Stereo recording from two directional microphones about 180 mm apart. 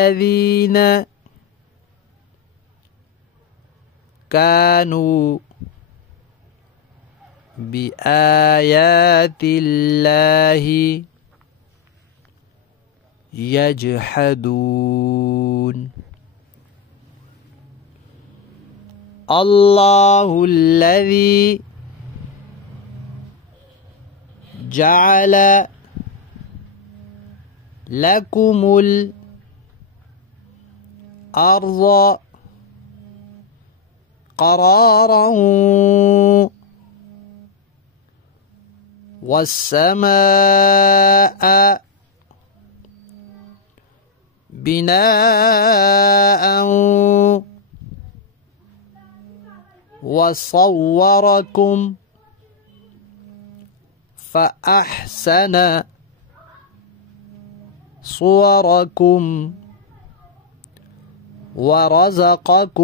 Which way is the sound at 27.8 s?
50° left (ahead or behind).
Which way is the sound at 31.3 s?
55° left (ahead or behind).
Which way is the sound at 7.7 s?
60° left (ahead or behind).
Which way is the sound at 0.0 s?
60° left (ahead or behind).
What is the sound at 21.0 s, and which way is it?
Speech, 55° left (ahead or behind).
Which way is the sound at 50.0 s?
50° left (ahead or behind).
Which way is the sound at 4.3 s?
60° left (ahead or behind).